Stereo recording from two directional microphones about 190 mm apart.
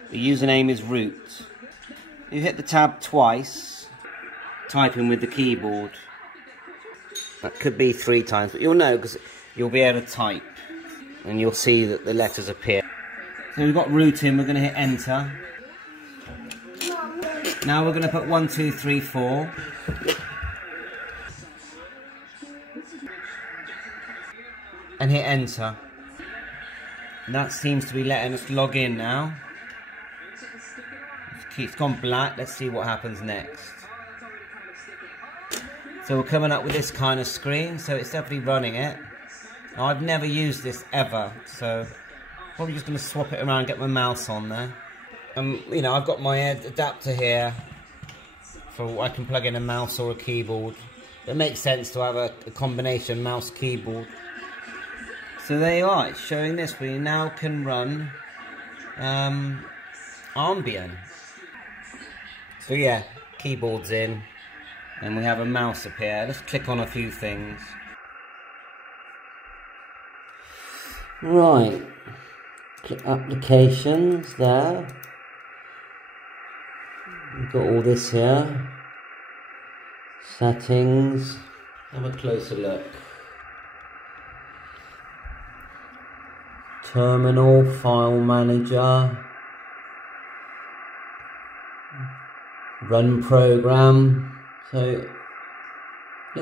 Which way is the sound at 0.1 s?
5° right (ahead or behind).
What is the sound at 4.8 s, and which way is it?
Speech, 35° right (ahead or behind).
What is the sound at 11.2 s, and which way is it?
Speech, 10° right (ahead or behind).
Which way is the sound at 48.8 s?
10° left (ahead or behind).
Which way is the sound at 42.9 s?
10° left (ahead or behind).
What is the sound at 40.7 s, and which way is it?
Speech, 5° left (ahead or behind).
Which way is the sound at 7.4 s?
10° right (ahead or behind).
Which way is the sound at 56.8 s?
5° left (ahead or behind).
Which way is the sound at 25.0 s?
5° right (ahead or behind).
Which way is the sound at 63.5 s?
10° right (ahead or behind).